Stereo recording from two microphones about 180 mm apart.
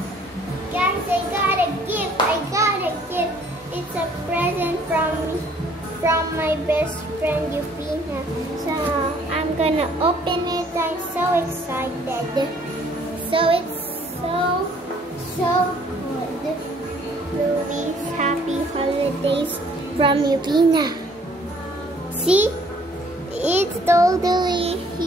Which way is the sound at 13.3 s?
30° right (ahead or behind).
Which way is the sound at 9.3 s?
35° right (ahead or behind).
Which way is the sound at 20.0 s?
25° right (ahead or behind).